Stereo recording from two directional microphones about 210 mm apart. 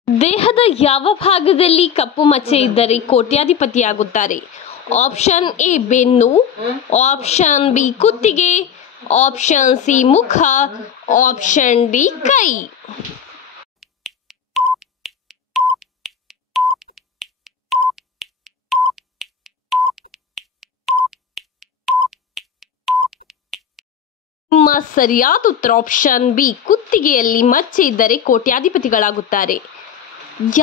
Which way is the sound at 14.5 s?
Centre (ahead or behind).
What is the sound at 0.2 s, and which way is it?
A woman's voice, 30° left (ahead or behind).